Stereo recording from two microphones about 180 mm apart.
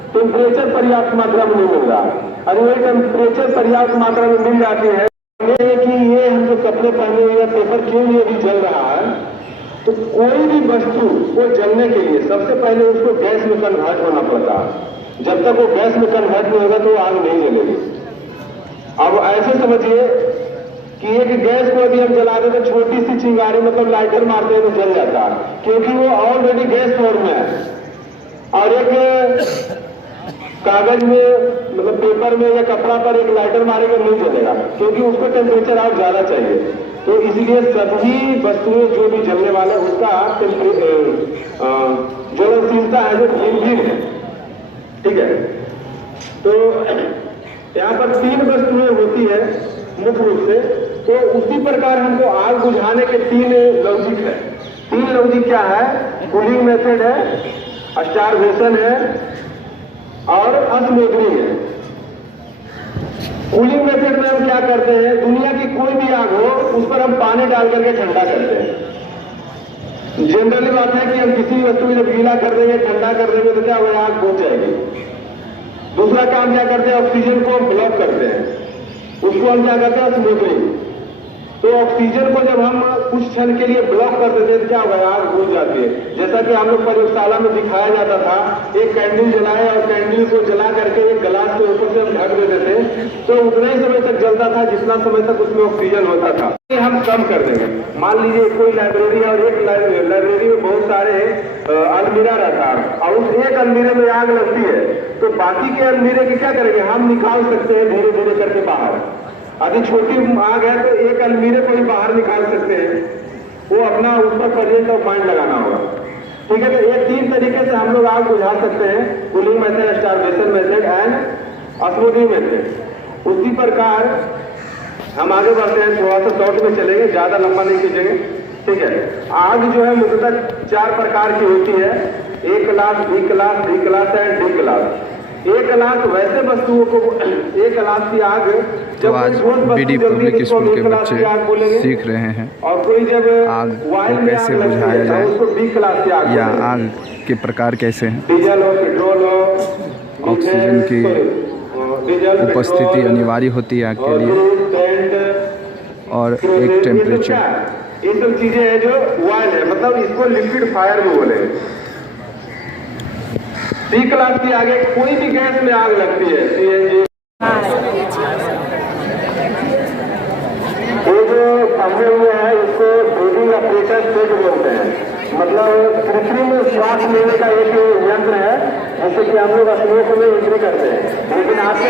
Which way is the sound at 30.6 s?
35° right (ahead or behind).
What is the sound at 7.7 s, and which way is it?
Speech, 35° right (ahead or behind).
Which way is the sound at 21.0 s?
35° right (ahead or behind).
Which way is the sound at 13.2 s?
30° right (ahead or behind).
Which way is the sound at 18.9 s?
35° right (ahead or behind).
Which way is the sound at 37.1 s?
35° right (ahead or behind).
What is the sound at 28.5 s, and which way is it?
A man's voice, 30° right (ahead or behind).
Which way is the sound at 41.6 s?
30° right (ahead or behind).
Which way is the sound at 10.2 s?
35° right (ahead or behind).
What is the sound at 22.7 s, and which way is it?
A man's voice, 35° right (ahead or behind).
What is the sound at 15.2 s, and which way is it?
Speech, 30° right (ahead or behind).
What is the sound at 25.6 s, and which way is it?
A man's voice, 35° right (ahead or behind).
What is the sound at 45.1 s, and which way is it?
A man's voice, 35° right (ahead or behind).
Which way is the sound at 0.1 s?
30° right (ahead or behind).